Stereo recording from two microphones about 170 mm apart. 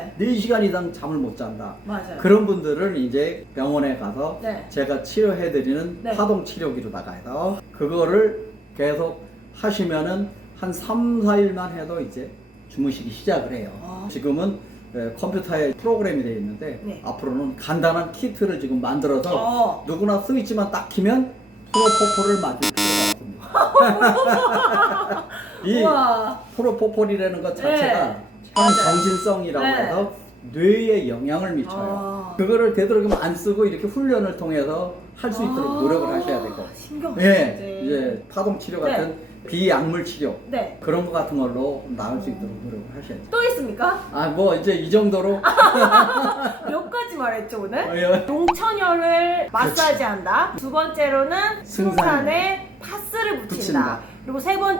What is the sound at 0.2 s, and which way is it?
Speech, 15° left (ahead or behind).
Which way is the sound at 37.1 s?
15° left (ahead or behind).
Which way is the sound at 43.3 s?
10° right (ahead or behind).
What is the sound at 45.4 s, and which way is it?
A woman's voice, 10° right (ahead or behind).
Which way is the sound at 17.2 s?
15° left (ahead or behind).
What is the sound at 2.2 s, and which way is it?
Speech, 15° left (ahead or behind).